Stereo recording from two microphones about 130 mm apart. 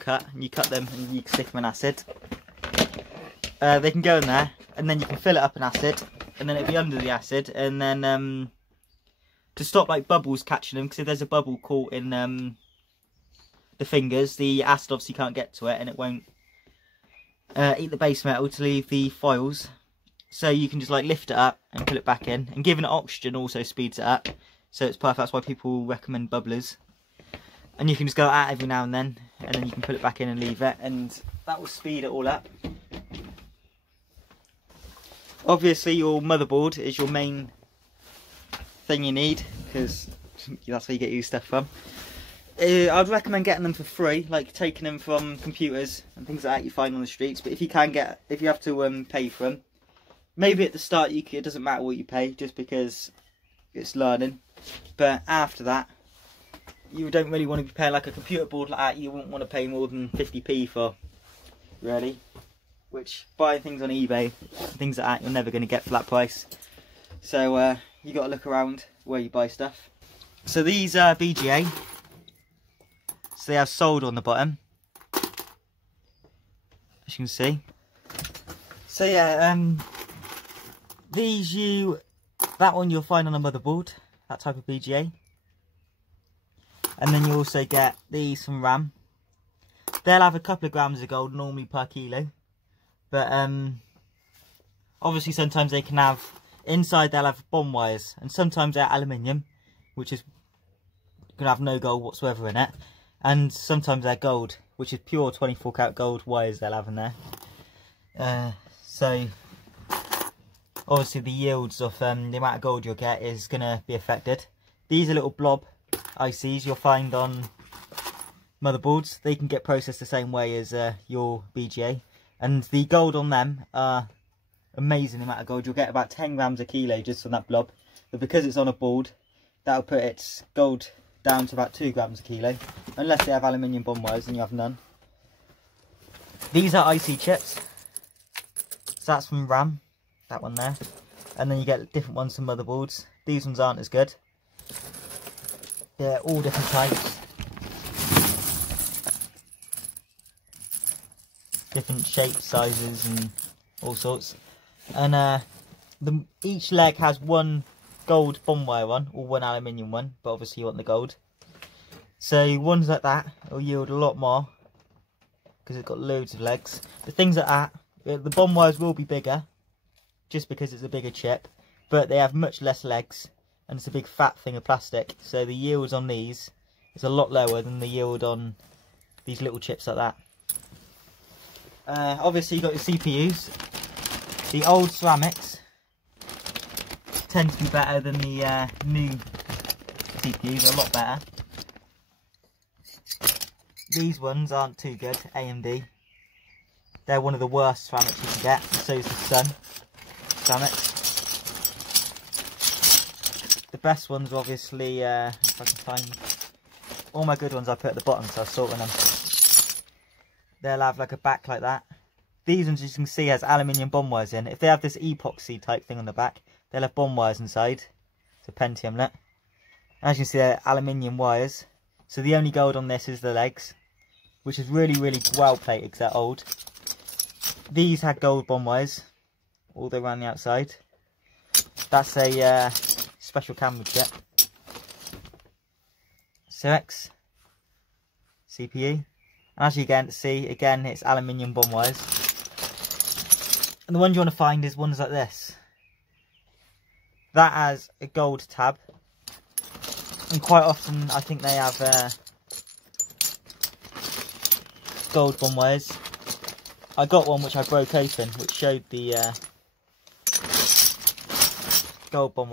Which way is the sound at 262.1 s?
35° left (ahead or behind).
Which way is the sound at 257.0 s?
50° left (ahead or behind).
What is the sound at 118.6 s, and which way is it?
Speech, 35° left (ahead or behind).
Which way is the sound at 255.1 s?
45° left (ahead or behind).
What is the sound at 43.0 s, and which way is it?
Speech, 20° right (ahead or behind).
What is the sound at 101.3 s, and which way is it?
Speech, 40° left (ahead or behind).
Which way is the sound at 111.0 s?
40° left (ahead or behind).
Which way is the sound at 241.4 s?
45° left (ahead or behind).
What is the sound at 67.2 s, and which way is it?
Speech, 5° right (ahead or behind).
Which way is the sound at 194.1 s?
20° left (ahead or behind).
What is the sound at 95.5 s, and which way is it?
Speech, 45° left (ahead or behind).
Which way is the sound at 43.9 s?
5° right (ahead or behind).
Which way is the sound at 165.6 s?
35° left (ahead or behind).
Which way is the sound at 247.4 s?
25° left (ahead or behind).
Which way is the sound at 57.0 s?
10° right (ahead or behind).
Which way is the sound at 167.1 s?
35° left (ahead or behind).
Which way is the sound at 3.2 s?
5° right (ahead or behind).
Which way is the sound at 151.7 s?
35° left (ahead or behind).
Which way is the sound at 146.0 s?
30° left (ahead or behind).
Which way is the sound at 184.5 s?
35° left (ahead or behind).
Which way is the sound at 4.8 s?
20° right (ahead or behind).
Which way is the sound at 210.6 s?
25° left (ahead or behind).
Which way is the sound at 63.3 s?
Centre (ahead or behind).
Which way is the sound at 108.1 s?
35° left (ahead or behind).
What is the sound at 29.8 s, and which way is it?
Speech, 10° right (ahead or behind).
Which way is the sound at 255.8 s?
Centre (ahead or behind).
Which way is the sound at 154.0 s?
45° left (ahead or behind).